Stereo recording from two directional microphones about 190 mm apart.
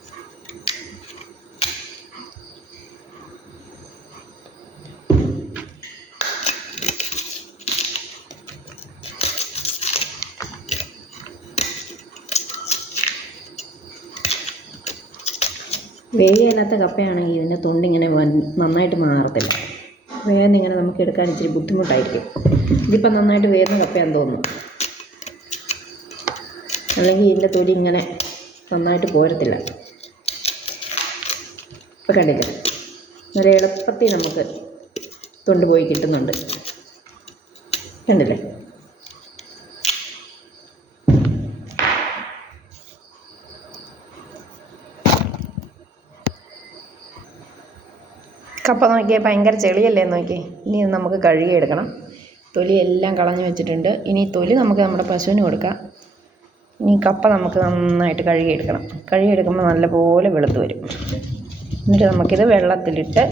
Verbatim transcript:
വേഗമില്ലാത്ത കപ്പയാണെങ്കിൽ ഇതിൻ്റെ തൊണ്ടിങ്ങനെ നന്നായിട്ട് മാറത്തില്ല. വേഗം ഇങ്ങനെ നമുക്ക് എടുക്കാൻ ഇച്ചിരി ബുദ്ധിമുട്ടായിരിക്കും. ഇതിപ്പം നന്നായിട്ട് വേഗം കപ്പയാന്ന് തോന്നുന്നു. അല്ലെങ്കിൽ ഇതിൻ്റെ തൊലി ഇങ്ങനെ നന്നായിട്ട് പോരത്തില്ല. ഇപ്പം കണ്ടില്ല, നല്ല എളുപ്പത്തിൽ നമുക്ക് തൊണ്ട് പോയി കിട്ടുന്നുണ്ട്. കണ്ടില്ലേ? കപ്പ നോക്കിയാൽ ഭയങ്കര ചെളിയല്ലേ നോക്കി. ഇനി നമുക്ക് കഴുകിയെടുക്കണം. തൊലി എല്ലാം കളഞ്ഞു വെച്ചിട്ടുണ്ട്. ഇനി തൊലി നമുക്ക് നമ്മുടെ പശുവിന് കൊടുക്കാം. ഇനി കപ്പ നമുക്ക് നന്നായിട്ട് കഴുകിയെടുക്കണം. കഴുകിയെടുക്കുമ്പോൾ നല്ലപോലെ വെളുത്ത് വരും. എന്നിട്ട് നമുക്കിത് വെള്ളത്തിലിട്ട്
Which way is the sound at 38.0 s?
70° left (ahead or behind).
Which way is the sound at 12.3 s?
35° left (ahead or behind).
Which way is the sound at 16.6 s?
70° left (ahead or behind).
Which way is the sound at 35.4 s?
70° left (ahead or behind).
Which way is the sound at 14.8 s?
35° left (ahead or behind).